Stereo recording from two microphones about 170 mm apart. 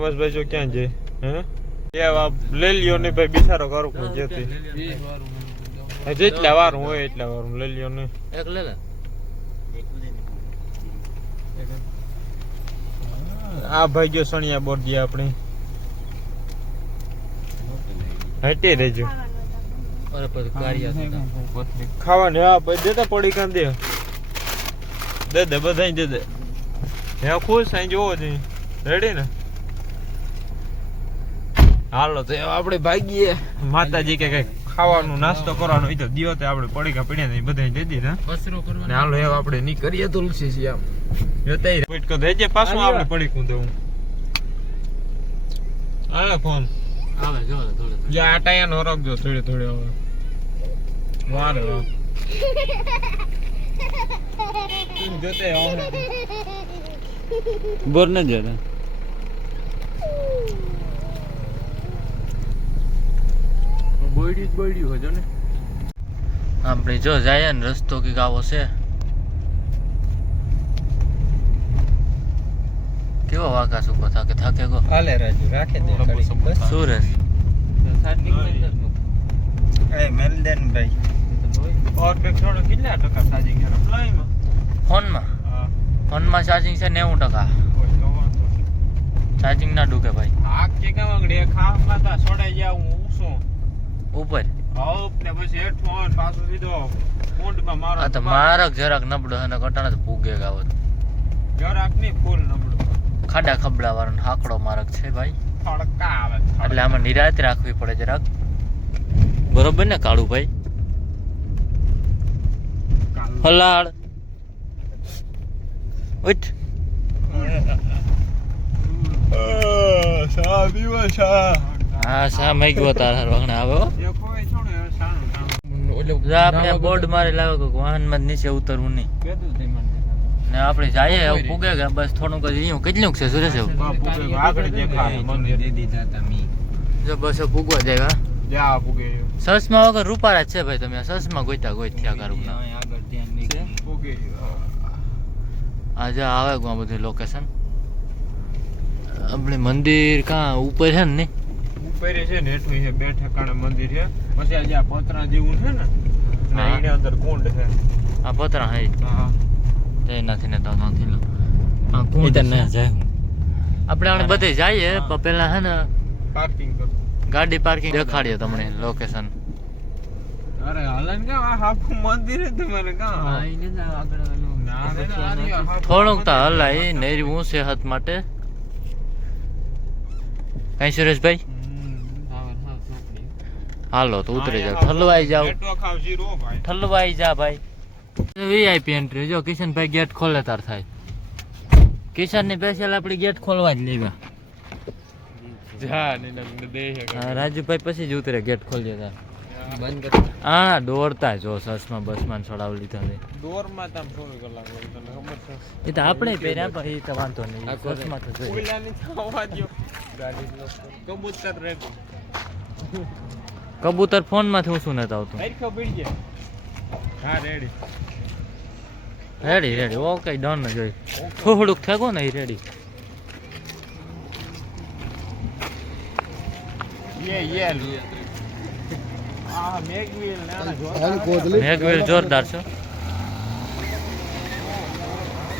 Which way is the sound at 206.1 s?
15° left (ahead or behind).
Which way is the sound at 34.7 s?
15° right (ahead or behind).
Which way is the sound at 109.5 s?
35° left (ahead or behind).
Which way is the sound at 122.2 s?
45° left (ahead or behind).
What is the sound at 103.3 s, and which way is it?
Speech, 15° left (ahead or behind).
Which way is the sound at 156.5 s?
Centre (ahead or behind).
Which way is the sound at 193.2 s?
25° left (ahead or behind).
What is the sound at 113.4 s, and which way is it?
Speech, 45° left (ahead or behind).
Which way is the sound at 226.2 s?
15° left (ahead or behind).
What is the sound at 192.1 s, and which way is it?
Speech, centre (ahead or behind).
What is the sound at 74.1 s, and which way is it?
Speech, 30° left (ahead or behind).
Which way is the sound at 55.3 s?
55° right (ahead or behind).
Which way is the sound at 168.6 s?
20° left (ahead or behind).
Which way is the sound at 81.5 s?
70° left (ahead or behind).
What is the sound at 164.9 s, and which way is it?
Speech, 10° right (ahead or behind).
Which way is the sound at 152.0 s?
70° left (ahead or behind).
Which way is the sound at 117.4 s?
50° left (ahead or behind).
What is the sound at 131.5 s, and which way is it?
Speech, 5° left (ahead or behind).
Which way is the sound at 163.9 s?
10° right (ahead or behind).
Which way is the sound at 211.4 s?
75° right (ahead or behind).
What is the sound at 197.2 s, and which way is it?
Speech, 10° left (ahead or behind).